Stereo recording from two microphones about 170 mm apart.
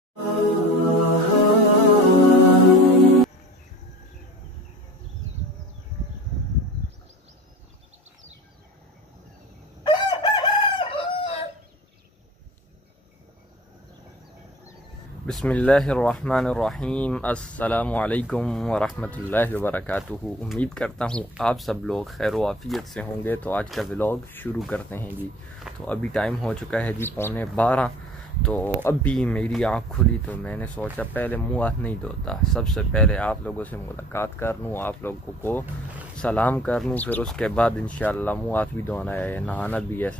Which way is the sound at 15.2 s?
5° left (ahead or behind).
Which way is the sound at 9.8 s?
25° left (ahead or behind).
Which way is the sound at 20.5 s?
5° left (ahead or behind).